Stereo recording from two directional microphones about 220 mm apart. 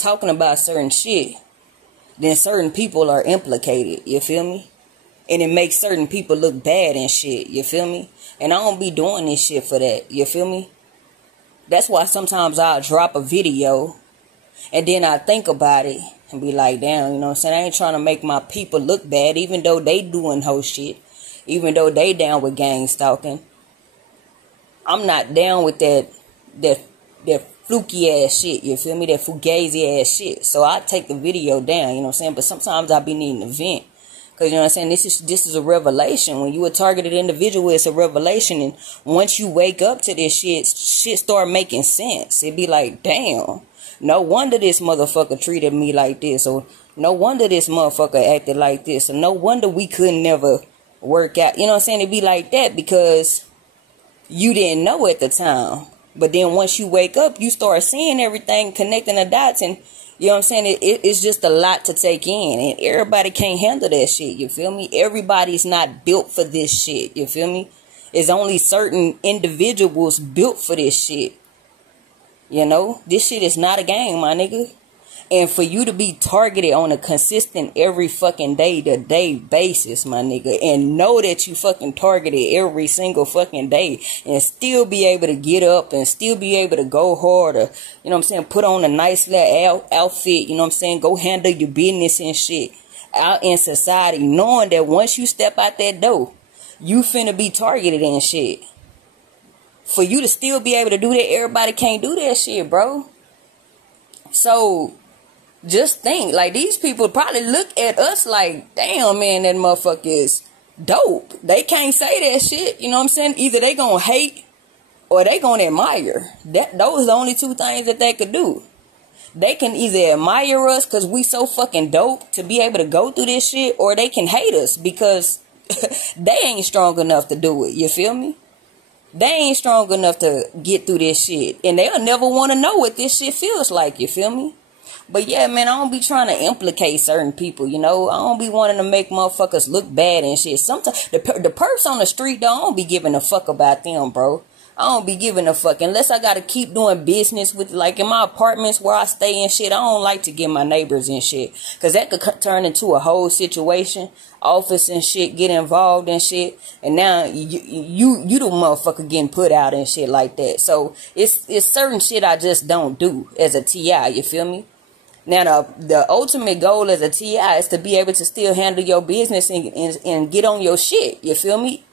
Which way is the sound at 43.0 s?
30° right (ahead or behind).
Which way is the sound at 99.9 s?
30° right (ahead or behind).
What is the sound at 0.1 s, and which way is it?
A woman's voice, 35° right (ahead or behind).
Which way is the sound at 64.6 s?
30° right (ahead or behind).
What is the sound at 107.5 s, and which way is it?
Speech, 20° right (ahead or behind).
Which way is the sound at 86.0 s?
30° right (ahead or behind).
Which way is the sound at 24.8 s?
30° right (ahead or behind).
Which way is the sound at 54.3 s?
30° right (ahead or behind).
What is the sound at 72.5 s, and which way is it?
Speech, 30° right (ahead or behind).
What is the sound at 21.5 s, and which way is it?
Speech, 30° right (ahead or behind).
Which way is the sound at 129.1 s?
30° right (ahead or behind).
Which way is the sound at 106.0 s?
25° right (ahead or behind).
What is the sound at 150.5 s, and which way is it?
Speech, 25° right (ahead or behind).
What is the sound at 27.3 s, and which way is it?
Speech, 25° right (ahead or behind).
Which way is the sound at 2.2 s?
30° right (ahead or behind).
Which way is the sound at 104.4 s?
25° right (ahead or behind).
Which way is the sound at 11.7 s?
30° right (ahead or behind).